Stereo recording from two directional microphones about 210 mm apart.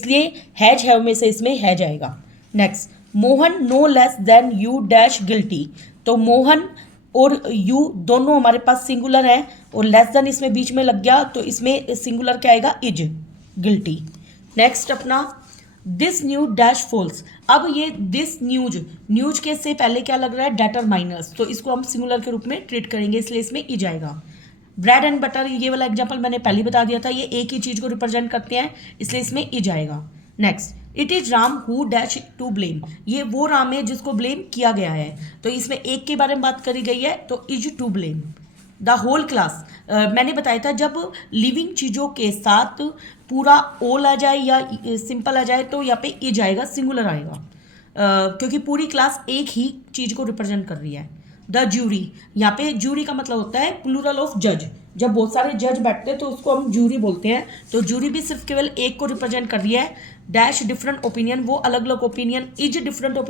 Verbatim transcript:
इसलिए has have में से इसमें हैज आएगा। Next, Mohan no less than you dash guilty. तो मोहन और यू दोनों हमारे पास सिंगुलर है और लेस देन इसमें बीच में लग गया तो इसमें सिंगुलर क्या आएगा, इज गिल्टी। नेक्स्ट अपना दिस न्यूज डैश फॉल्स। अब ये दिस न्यूज न्यूज के से पहले क्या लग रहा है, डेटरमाइनर्स, तो इसको हम सिंगुलर के रूप में ट्रीट करेंगे इसलिए इसमें इज आएगा। ब्रेड एंड बटर, ये वाला एग्जांपल मैंने पहले बता दिया था, ये एक ही चीज़ को रिप्रेजेंट करते हैं इसलिए इसमें इज आएगा। Next, it is Ram who dash to blame. ये वो राम है जिसको ब्लेम किया गया है, तो इसमें एक के बारे में बात करी गई है तो is to blame. The whole class, मैंने बताया था जब लिविंग चीज़ों के साथ पूरा ओल आ जाए या सिंपल आ जाए तो यहाँ पे इज आएगा, सिंगुलर आएगा, uh, क्योंकि पूरी क्लास एक ही चीज़ को रिप्रेजेंट कर रही है। द ज्यूरी, यहाँ पे ज्यूरी का मतलब होता है प्लूरल ऑफ जज। जब बहुत सारे जज बैठते हैं तो उसको हम ज्यूरी बोलते हैं, तो ज्यूरी भी सिर्फ केवल एक को रिप्रेजेंट कर रही है। डैश डिफरेंट ओपिनियन, वो अलग अलग ओपिनियन, इज डिफरेंट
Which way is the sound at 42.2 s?
40° left (ahead or behind).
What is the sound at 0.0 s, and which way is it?
A woman's voice, 30° left (ahead or behind).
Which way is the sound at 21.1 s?
35° left (ahead or behind).